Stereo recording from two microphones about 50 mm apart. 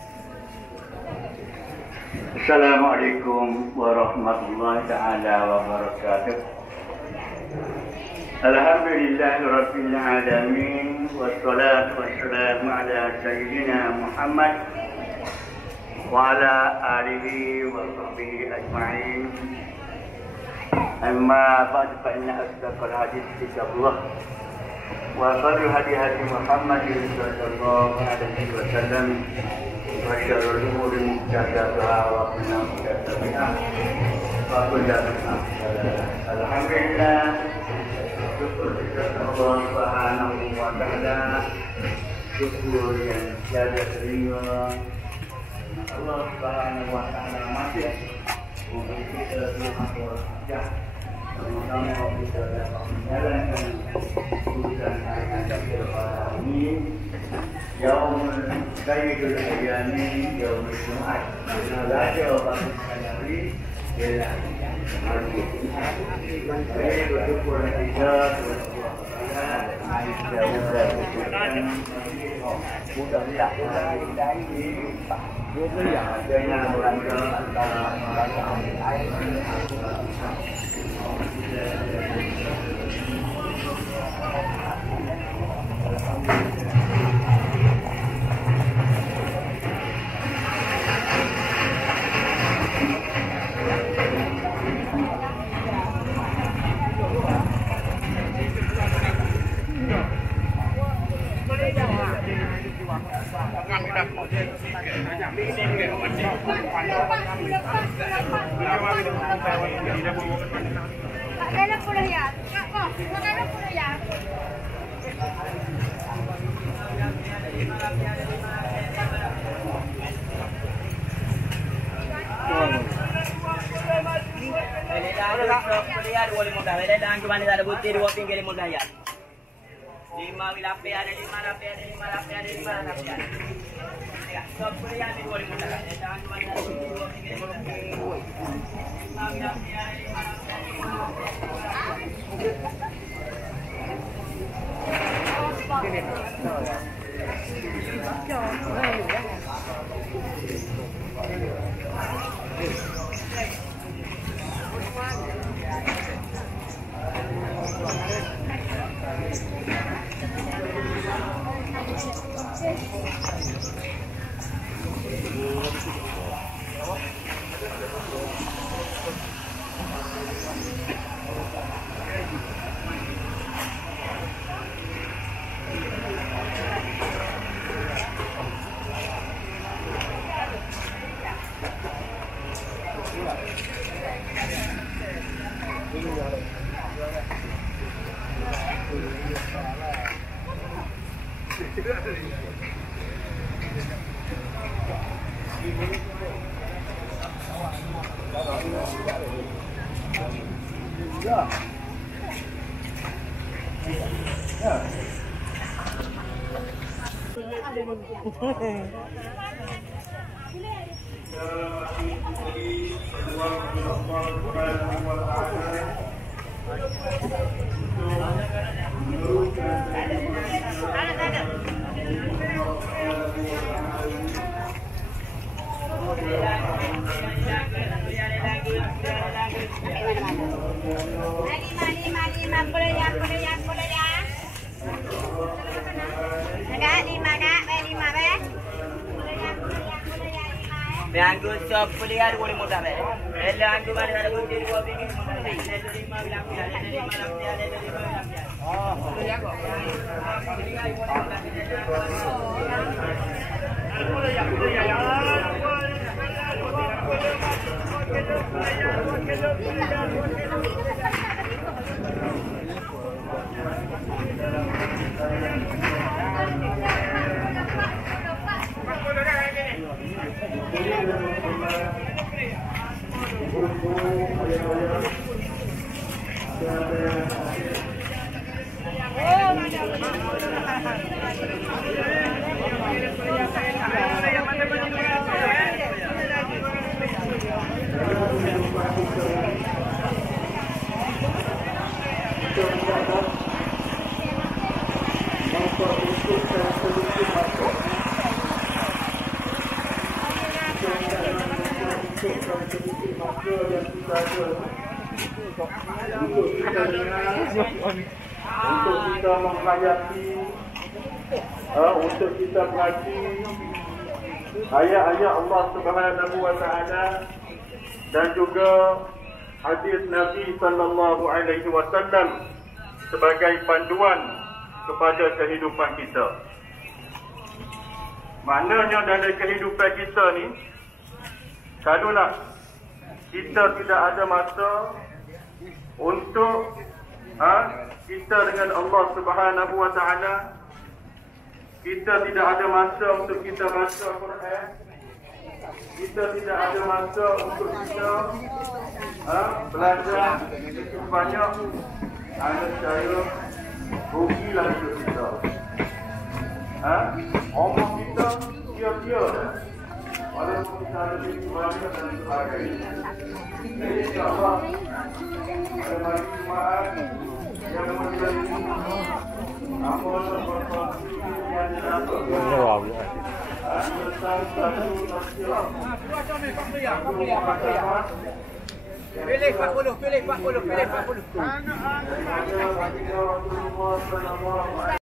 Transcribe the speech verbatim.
Assalamualaikum warahmatullahi ta'ala wabarakatuh. Alhamdulillahirabbil alamin wassalatu wassalamu ala sayyidina Muhammad wa ala alihi wa sahbihi ajma'in. Amma ba'du fa inna asdaqal hadits kitabullah wa khairul hadi hadi Muhammadin sallallahu alaihi wasallam. Masyarul umuri muhtadatuha wa kullu muhtadabiha wa kullu bid'ah. Alhamdulillah, syukur kepada Allah Subhanahu wa taala, syukur yang tiada terhingga. Allah Subhanahu wa taala masih memberi kita nikmat wajah, terutama kita dapat menjalankan urusan hari-hari pada ini. Yaumul Sayyidul Ayyami Yaumul Jumat. Raja bangsa hari ialah hari Jumat. Saya bersyukur kita dengan berada antara ada putih dua pinggir lima daya. Lima lape ada lima lape ada lima lape ada lima lape ada. Ya, sok kuliah di dua lima daya. Jangan cuma ada dua pinggir lima pinggir. Lima lape ada lima lape ada lima lape. Ya. Ya. Ada Anggur shop peliar boleh mudah eh. Ella anggur mana ada kunci dua biji mudah eh. Ada lima bilang dia, ada lima bilang dia, ada lima bilang dia. Oh, boleh ya kok. Boleh ya, boleh ya. Untuk kita menghayati, uh, untuk kita mengaji ayat-ayat Allah Subhanahu Wa Taala dan juga hadis Nabi Sallallahu Alaihi Wasallam sebagai panduan kepada kehidupan kita. Maknanya dalam kehidupan kita ni, kalaulah kita tidak ada masa untuk ha, kita dengan Allah Subhanahu Wa Taala, kita tidak ada masa untuk kita baca Quran, kita tidak ada masa untuk kita ha, belajar banyak, ada saya rugilah hidup kita. Ha? Umur kita sia-sia walaupun kita ada di banyak dan sebagainya. Jadi insyaAllah pada hari Jumaat yang menjadi amal berkontribusi yang dilakukan tentang satu nasihat pilih empat puluh, pilih empat puluh, pilih empat puluh.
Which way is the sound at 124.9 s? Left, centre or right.
Right.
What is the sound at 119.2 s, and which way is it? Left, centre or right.
Vehicle, centre.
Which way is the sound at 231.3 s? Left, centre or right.
Centre.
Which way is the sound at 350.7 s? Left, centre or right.
Centre.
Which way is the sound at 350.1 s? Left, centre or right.
Centre.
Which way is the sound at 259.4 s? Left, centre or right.
Centre.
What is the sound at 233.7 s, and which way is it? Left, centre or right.
Vehicle, centre.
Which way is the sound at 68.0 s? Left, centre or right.
Centre.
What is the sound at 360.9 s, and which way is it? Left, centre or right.
A man's voice, centre.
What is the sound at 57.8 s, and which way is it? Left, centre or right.
Speech, centre.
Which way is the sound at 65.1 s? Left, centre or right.
Centre.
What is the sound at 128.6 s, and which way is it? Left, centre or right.
Speech, centre.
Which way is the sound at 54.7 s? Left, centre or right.
Centre.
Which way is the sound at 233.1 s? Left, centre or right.
Centre.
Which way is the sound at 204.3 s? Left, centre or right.
Centre.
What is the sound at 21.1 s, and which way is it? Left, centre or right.
A man's voice, centre.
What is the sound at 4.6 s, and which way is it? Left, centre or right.
A man's voice, centre.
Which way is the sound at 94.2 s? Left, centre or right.
Centre.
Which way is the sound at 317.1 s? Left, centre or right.
Centre.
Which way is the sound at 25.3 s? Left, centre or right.
Centre.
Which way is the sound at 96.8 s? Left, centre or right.
Centre.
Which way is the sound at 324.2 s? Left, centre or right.
Left.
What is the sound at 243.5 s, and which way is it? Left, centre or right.
Speech, right.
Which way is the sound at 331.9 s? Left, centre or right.
Centre.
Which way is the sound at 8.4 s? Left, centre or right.
Centre.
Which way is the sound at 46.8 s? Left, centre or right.
Centre.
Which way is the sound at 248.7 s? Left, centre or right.
Centre.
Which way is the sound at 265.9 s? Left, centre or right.
Centre.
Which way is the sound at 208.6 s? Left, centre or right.
Centre.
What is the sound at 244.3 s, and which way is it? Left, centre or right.
Speech, centre.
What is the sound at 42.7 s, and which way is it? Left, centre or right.
A man's voice, centre.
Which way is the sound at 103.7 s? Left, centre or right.
Centre.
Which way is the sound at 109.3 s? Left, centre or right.
Centre.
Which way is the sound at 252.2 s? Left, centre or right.
Centre.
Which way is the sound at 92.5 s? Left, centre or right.
Centre.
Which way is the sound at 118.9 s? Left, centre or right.
Right.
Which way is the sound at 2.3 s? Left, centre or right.
Centre.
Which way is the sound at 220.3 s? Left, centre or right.
Centre.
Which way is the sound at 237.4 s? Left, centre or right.
Centre.